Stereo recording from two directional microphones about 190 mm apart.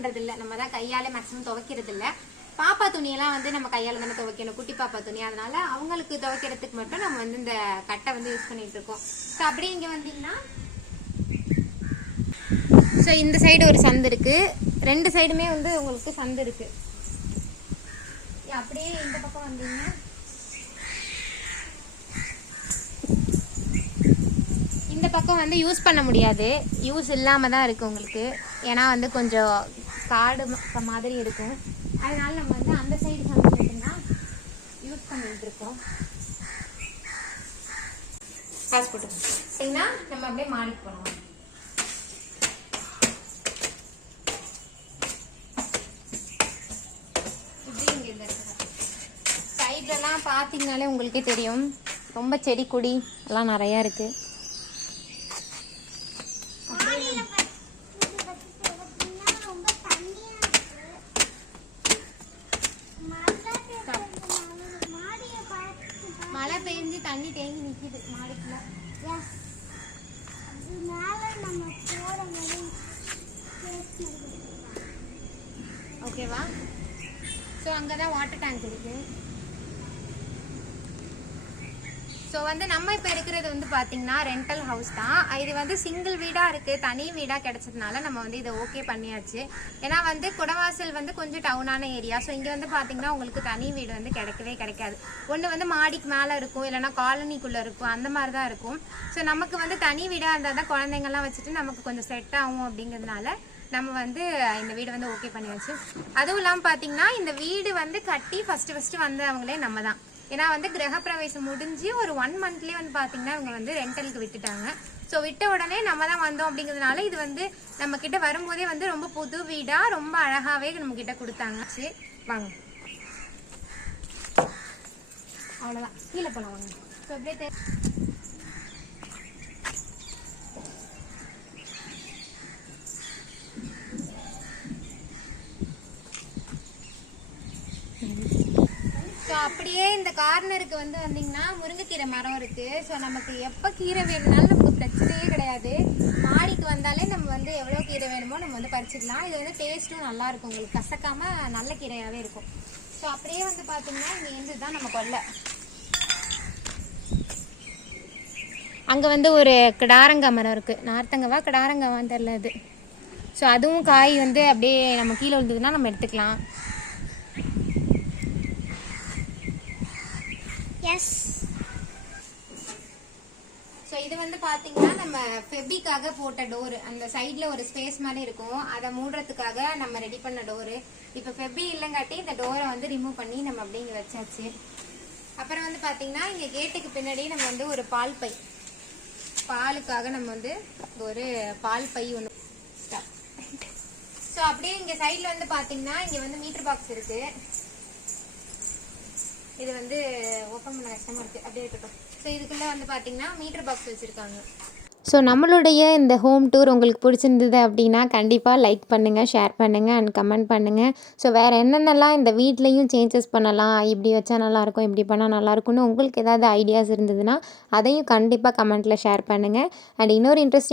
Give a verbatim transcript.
இல்ல நம்ம தான் கையால மேக்ஸிமம் துவைக்கிறது இல்ல. பாப்பா துணியெல்லாம் வந்து நம்ம கையால தானே துவைக்கணும், குட்டி பாப்பா துணி. அதனால அவங்களுக்கு துவைக்கிறதுக்கு மட்டும் நம்ம வந்து இந்த கட்டை வந்து யூஸ் பண்ணிட்டு இருக்கோம். ஸோ அப்படி இங்க வந்தீங்கன்னா ஸோ இந்த சைடு ஒரு சந்து இருக்கு, ரெண்டு சைடுமே வந்து உங்களுக்கு சந்து இருக்கு. அப்படியே இந்த பக்கம் வந்தீங்கன்னா இந்த பக்கம் வந்து யூஸ் பண்ண முடியாது, யூஸ் இல்லாம தான் இருக்கு உங்களுக்கு. ஏன்னா வந்து கொஞ்சம் காடு மாதிரி இருக்கும், அதனால நம்ம வந்து அந்த சைடு சந்து மட்டும்தான் யூஸ் பண்ணிட்டு இருக்கோம். பாஸ்போர்ட் சரிங்களா, நம்ம அப்படியே மாடிக்கு போனோம். சைட்லலாம் பார்த்தீங்கனாலே உங்களுக்கே தெரியும், ரொம்ப செடி கொடி எல்லாம் நிறையா இருக்கு. மழை பெய்ஞ்சு தண்ணி தேங்கி நிக்குது மாடிக்குள்ள. ஓகேவா? ஸோ அங்கதான் வாட்டர் டேங்க் இருக்கு. ஸோ வந்து நம்ம இப்போ இருக்கிறது வந்து பார்த்தீங்கன்னா ரெண்டல் ஹவுஸ் தான். இது வந்து சிங்கிள் வீடாக இருக்குது, தனி வீடாக கிடைச்சதுனால நம்ம வந்து இதை ஓகே பண்ணியாச்சு. ஏன்னா வந்து குடவாசல் வந்து கொஞ்சம் டவுனான ஏரியா. ஸோ இங்கே வந்து பார்த்தீங்கன்னா உங்களுக்கு தனி வீடு வந்து கிடைக்கவே கிடைக்காது. ஒன்று வந்து மாடிக்கு மேலே இருக்கும், இல்லைனா காலனிக்குள்ளே இருக்கும், அந்த மாதிரி தான் இருக்கும். ஸோ நமக்கு வந்து தனி வீடாக இருந்தால் தான் குழந்தைங்கள்லாம் வச்சுட்டு நமக்கு கொஞ்சம் செட் ஆகும். அப்படிங்கிறதுனால நம்ம வந்து இந்த வீடு வந்து ஓகே பண்ணியாச்சு. அதுவும் இல்லாமல் பார்த்தீங்கன்னா இந்த வீடு வந்து கட்டி ஃபஸ்ட்டு ஃபஸ்ட்டு வந்தவங்களே நம்ம தான். ஏன்னா வந்து கிரகப்பிரவேசம் முடிஞ்சு ஒரு ஒன் மந்த்லேயே வந்து பார்த்தீங்கன்னா இவங்க வந்து ரெண்டலுக்கு விட்டுட்டாங்க. ஸோ விட்ட உடனே நம்ம தான் வந்தோம். அப்படிங்கிறதுனால இது வந்து நம்ம கிட்ட வரும்போதே வந்து ரொம்ப புது வீடாக ரொம்ப அழகாகவே நம்ம கிட்ட கொடுத்தாங்க. சரி வாங்க, அவ்வளோதான், கீழே போகலாம் வாங்க. ஸோ அப்படியே ஸோ அப்படியே இந்த கார்னருக்கு வந்து வந்தீங்கன்னா முருங்கைக்கீரை மரம் இருக்கு. ஸோ நமக்கு எப்போ கீரை வேணும்னாலும் நமக்கு பிரச்சனையே கிடையாது. மாடிக்கு வந்தாலே நம்ம வந்து எவ்வளோ கீரை வேணுமோ நம்ம வந்து பறிச்சுக்கலாம். இது வந்து டேஸ்ட்டும் நல்லா இருக்கும், உங்களுக்கு கசக்காம நல்ல கீரையாகவே இருக்கும். ஸோ அப்படியே வந்து பார்த்தீங்கன்னா இங்கே இருந்து தான் நம்ம கொல்லை. அங்கே வந்து ஒரு கிடாரங்காய் மரம் இருக்கு, நார்த்தங்கவா கிடாரங்காவான்னு தெரியல அது. ஸோ அதுவும் காய் வந்து அப்படியே நம்ம கீழே விழுந்ததுன்னா நம்ம எடுத்துக்கலாம். ஸோ இது வந்து பார்த்தீங்கன்னா நம்ம ஃபெபிக்காக போட்ட டோரு, அந்த சைடில் ஒரு ஸ்பேஸ் மாதிரி இருக்கும், அதை மூடுறதுக்காக நம்ம ரெடி பண்ண டோரு. இப்போ ஃபெபி இல்லைங்காட்டி இந்த டோரை வந்து ரிமூவ் பண்ணி நம்ம அப்படியே இங்கே வச்சாச்சு. அப்புறம் வந்து பார்த்தீங்கன்னா இங்கே கேட்டுக்கு பின்னாடி நம்ம வந்து ஒரு பால் பை, பாலுக்காக நம்ம வந்து ஒரு பால் பை ஒன்று. ஸோ அப்படியே இங்கே சைடில் வந்து பார்த்தீங்கன்னா இங்கே வந்து மீட்டர் பாக்ஸ் இருக்குது. இது வந்து ஓப்பன் பண்ண கஷ்டமாக இருக்குது, அப்படியே இருக்கட்டும். ஸோ இதுக்குள்ளே வந்து பார்த்தீங்கன்னா மீட்டர் பாக்ஸ் வச்சுருக்காங்க. ஸோ நம்மளுடைய இந்த ஹோம் டூர் உங்களுக்கு பிடிச்சிருந்தது அப்படின்னா கண்டிப்பாக லைக் பண்ணுங்கள், ஷேர் பண்ணுங்கள் அண்ட் கமெண்ட் பண்ணுங்கள். ஸோ வேறு என்னென்னலாம் இந்த வீட்லேயும் சேஞ்சஸ் பண்ணலாம், இப்படி வச்சா நல்லாயிருக்கும், இப்படி பண்ணால் நல்லாயிருக்கும்னு உங்களுக்கு ஏதாவது ஐடியாஸ் இருந்ததுன்னா அதையும் கண்டிப்பாக கமெண்ட்டில் ஷேர் பண்ணுங்கள். அண்ட் இன்னொரு இன்ட்ரெஸ்டிங்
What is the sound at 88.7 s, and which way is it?
A woman's voice, 5° right (ahead or behind).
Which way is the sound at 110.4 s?
Centre (ahead or behind).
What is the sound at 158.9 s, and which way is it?
A woman's voice, 25° left (ahead or behind).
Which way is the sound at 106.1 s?
Centre (ahead or behind).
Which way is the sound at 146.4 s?
20° right (ahead or behind).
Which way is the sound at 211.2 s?
20° left (ahead or behind).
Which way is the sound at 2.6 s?
10° right (ahead or behind).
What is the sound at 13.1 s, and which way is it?
Speech, 60° right (ahead or behind).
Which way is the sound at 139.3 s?
5° right (ahead or behind).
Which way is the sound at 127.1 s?
10° left (ahead or behind).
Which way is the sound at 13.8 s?
20° right (ahead or behind).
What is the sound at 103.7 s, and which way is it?
A woman's voice, 5° right (ahead or behind).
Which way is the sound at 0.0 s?
5° right (ahead or behind).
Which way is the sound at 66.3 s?
Centre (ahead or behind).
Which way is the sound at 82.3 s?
5° right (ahead or behind).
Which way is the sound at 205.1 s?
20° left (ahead or behind).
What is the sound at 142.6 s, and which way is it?
A woman's voice, 15° right (ahead or behind).